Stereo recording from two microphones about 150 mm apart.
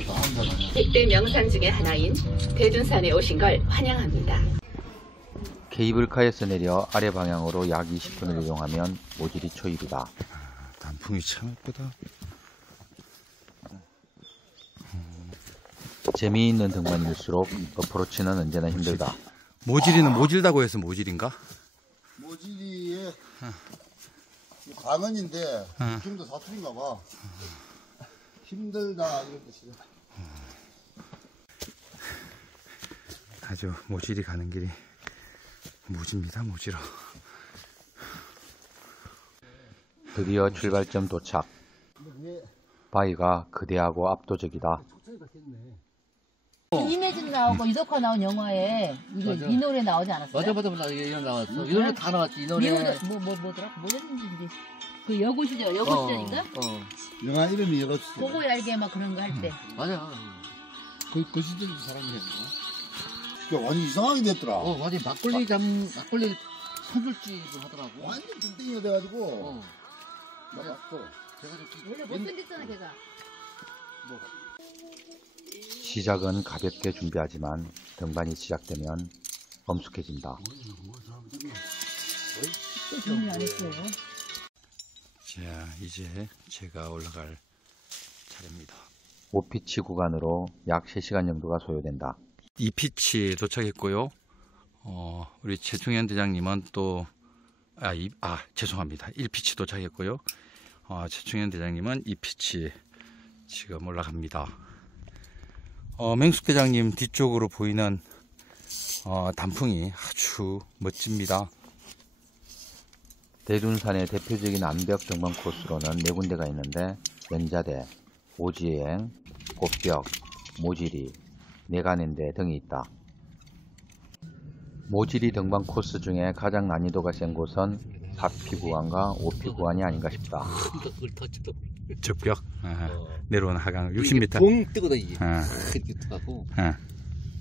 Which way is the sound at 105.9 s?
10° left (ahead or behind).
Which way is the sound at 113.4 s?
Centre (ahead or behind).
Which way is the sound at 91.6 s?
Centre (ahead or behind).